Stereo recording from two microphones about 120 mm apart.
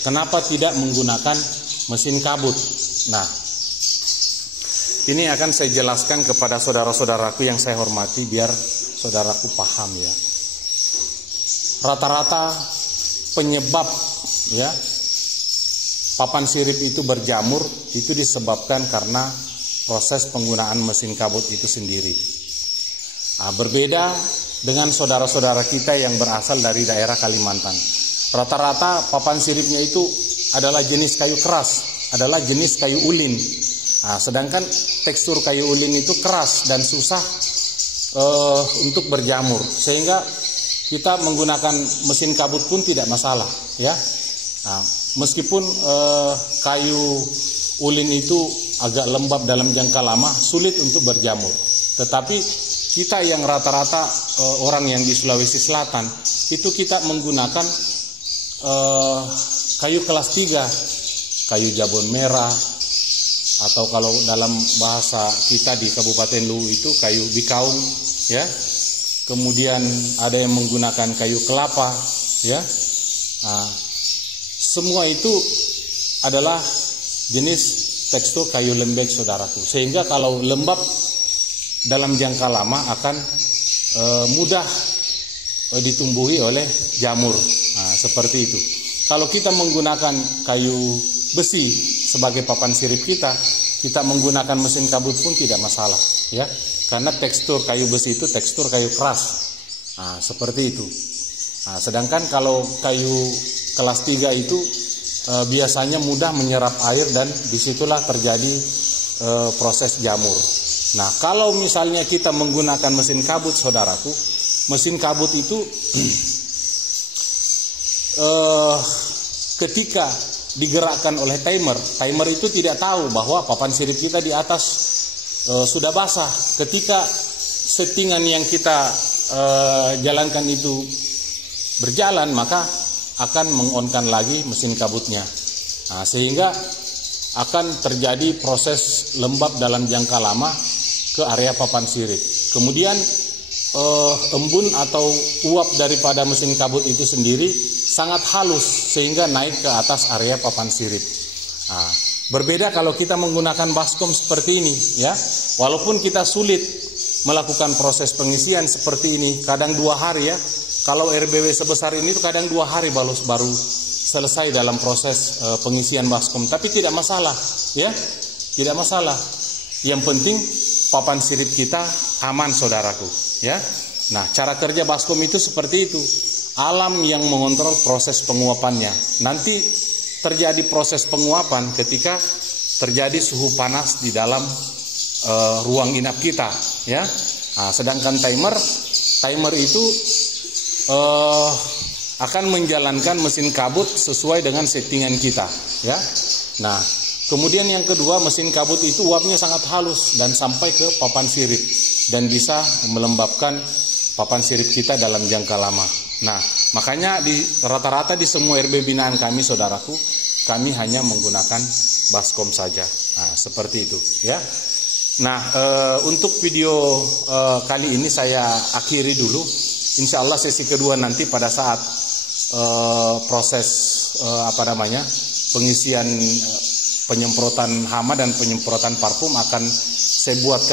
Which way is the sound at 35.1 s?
25° right (ahead or behind).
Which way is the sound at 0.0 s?
35° right (ahead or behind).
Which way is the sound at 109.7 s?
30° right (ahead or behind).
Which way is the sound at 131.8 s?
40° right (ahead or behind).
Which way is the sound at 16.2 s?
35° right (ahead or behind).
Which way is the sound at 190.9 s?
30° right (ahead or behind).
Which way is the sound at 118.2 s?
30° right (ahead or behind).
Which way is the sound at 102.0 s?
35° right (ahead or behind).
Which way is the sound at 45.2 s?
35° right (ahead or behind).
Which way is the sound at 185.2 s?
25° right (ahead or behind).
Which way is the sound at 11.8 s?
35° right (ahead or behind).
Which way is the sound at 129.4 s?
45° right (ahead or behind).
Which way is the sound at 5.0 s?
30° right (ahead or behind).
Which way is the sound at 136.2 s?
35° right (ahead or behind).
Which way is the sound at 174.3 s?
35° right (ahead or behind).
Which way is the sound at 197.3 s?
30° right (ahead or behind).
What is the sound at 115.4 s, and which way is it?
Speech, 40° right (ahead or behind).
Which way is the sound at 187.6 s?
25° right (ahead or behind).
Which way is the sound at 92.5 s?
25° right (ahead or behind).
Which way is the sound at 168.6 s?
35° right (ahead or behind).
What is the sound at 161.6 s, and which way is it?
A man's voice, 25° right (ahead or behind).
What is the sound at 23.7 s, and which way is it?
A man's voice, 35° right (ahead or behind).